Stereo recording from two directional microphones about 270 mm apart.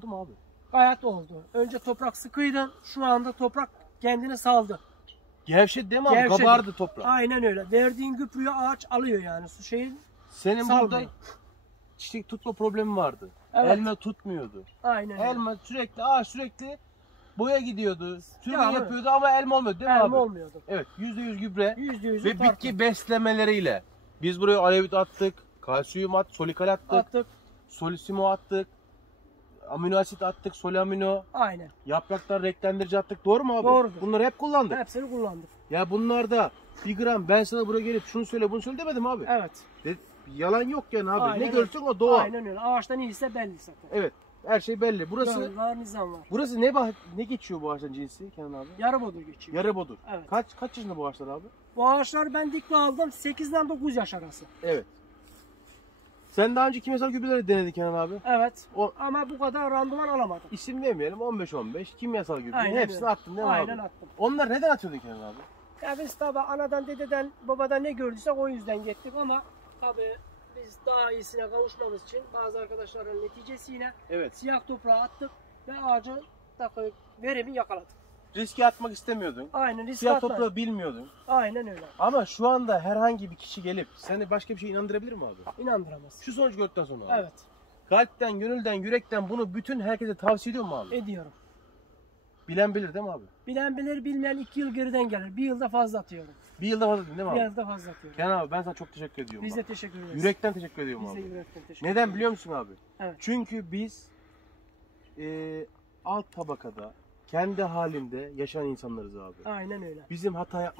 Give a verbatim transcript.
Abi. Gayet oldu. Önce toprak sıkıydı. Şu anda toprak kendini saldı. Gevşedi değil mi abi? Gevşedi. Kabardı toprak. Aynen öyle. Verdiğin gübrüyü ağaç alıyor yani. Su şeyin senin salmıyor. Burada çiçek tutma problemi vardı. Evet. Elma tutmuyordu. Aynen öyle. Elma sürekli, ağaç sürekli boya gidiyordu. Sürgün ya yapıyordu ama elma olmuyordu değil mi elma abi? Elma olmuyordu. Evet. yüzde yüz gübre yüzde yüz ve farklı. Bitki beslemeleriyle. Biz buraya alevit attık, kalsiyum attık, solikal attık, attık. Solisimo attık. Amino asit attık, solamino. Aynen. Yapraklar renklendirici attık. Doğru mu abi? Doğrudur. Bunları hep kullandık. Hepsini kullandık. Ya bunlarda bir gram ben sana buraya gelip şunu söyle bunu söyle demedim abi. Evet. De, yalan yok yani abi. Aynen ne görürsen o doğal. Aynen öyle. Ağaçtan iyiyse belli zaten. Evet. Her şey belli. Burası Yol var, nizam var. Burası ne ne geçiyor bu ağaçların cinsi Kenan abi? Yarıbodur geçiyor. Yarıbodur. Evet. Kaç kaç yaşında bu ağaçlar abi? Bu ağaçlar ben dikme aldım sekizden dokuz yaş arası. Evet. Sen daha önce kimyasal gübreleri denedin Kenan abi. Evet. O, ama bu kadar randıman alamadım. İsim vermeyelim. on beş on beş kimyasal gübreleri hepsini attın değil mi Aynen abi? Aynen attım. Onlar neden atıyordun Kenan abi? Ya biz tabi anadan, dededen, babadan ne gördüysek o yüzden gittik ama tabi biz daha iyisine kavuşmamız için bazı arkadaşların neticesiyle evet. Siyah toprağa attık ve ağacın verimi yakaladık. Riske atmak istemiyordun. Aynen riske Siyah atmak. Toprağı bilmiyordun. Aynen öyle. Ama şu anda herhangi bir kişi gelip seni başka bir şey inandırabilir mi abi? İnandıramaz. Şu sonuç gördükten sonra abi. Evet. Kalpten, gönülden, yürekten bunu bütün herkese tavsiye ediyor mu abi? Ediyorum. Bilen bilir değil mi abi? Bilen bilir, bilmeyen iki yıl geriden gelir. Bir yılda fazla atıyorum. Bir yılda fazla değil mi abi? Bir yılda fazla atıyorum. Kenan abi ben sana çok teşekkür ediyorum. Biz de teşekkür ederiz. Yürekten teşekkür ediyorum biz abi. Biz de yürekten teşekkür Neden ediyoruz. Biliyor musun abi? Evet. Çünkü biz e, alt tabakada kendi halinde yaşayan insanlarız abi. Aynen öyle. Bizim hata yapmamız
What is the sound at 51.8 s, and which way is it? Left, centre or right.
Speech, centre.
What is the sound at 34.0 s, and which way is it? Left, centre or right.
Speech, centre.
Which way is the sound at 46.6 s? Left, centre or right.
Centre.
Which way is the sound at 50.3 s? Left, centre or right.
Centre.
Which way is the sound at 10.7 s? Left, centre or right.
Centre.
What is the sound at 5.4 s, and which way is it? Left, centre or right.
A man's voice, left.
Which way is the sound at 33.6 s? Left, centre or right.
Centre.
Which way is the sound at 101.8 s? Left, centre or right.
Centre.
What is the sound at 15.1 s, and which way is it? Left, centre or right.
Speech, centre.